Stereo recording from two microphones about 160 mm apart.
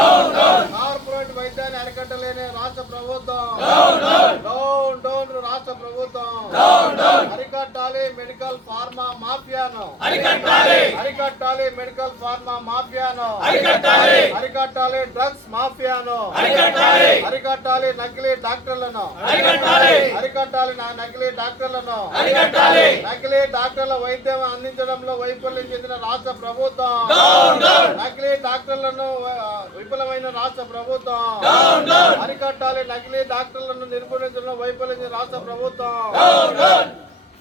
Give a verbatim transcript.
corporate వైద్యాన్ని అరికట్టలేని రాష్ట్ర ప్రభుత్వం డౌన్ డౌన్ రాష్ట్ర ప్రభుత్వం అరికట్టాలి మెడికల్ ఫార్మా మాఫియాను అరికట్టాలి మెడికల్ ఫార్మా మాఫియాను అరికట్టాలి డ్రగ్స్ మాఫియాను అరికట్టాలి నకిలీ డాక్టర్లను అరికట్టాలి నకిలీ డాక్టర్లను నకిలీ డాక్టర్ల వైద్యం అందించడంలో వైఫల్యం చెందిన రాష్ట్ర ప్రభుత్వం నకిలీ డాక్టర్లను విఫలమైన రాష్ట్ర ప్రభుత్వం అరికట్టాలి నకిలీ డాక్టర్లను నిర్మూలించడంలో వైఫల్యం చెందిన రాష్ట్ర ప్రభుత్వం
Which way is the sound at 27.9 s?
15° right (ahead or behind).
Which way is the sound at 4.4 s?
15° right (ahead or behind).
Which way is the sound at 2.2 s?
20° right (ahead or behind).